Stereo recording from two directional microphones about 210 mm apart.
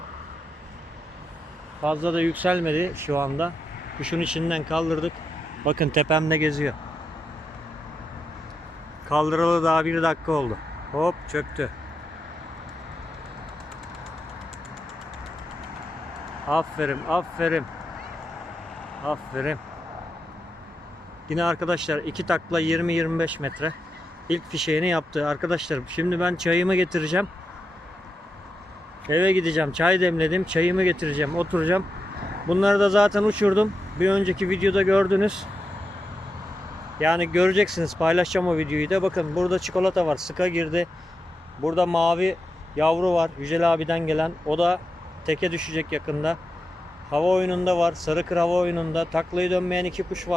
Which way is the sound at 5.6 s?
40° right (ahead or behind).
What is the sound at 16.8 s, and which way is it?
Speech, 5° right (ahead or behind).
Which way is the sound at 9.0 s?
Centre (ahead or behind).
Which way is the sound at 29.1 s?
5° right (ahead or behind).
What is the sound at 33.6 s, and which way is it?
Speech, 5° right (ahead or behind).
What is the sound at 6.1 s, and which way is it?
Speech, 15° right (ahead or behind).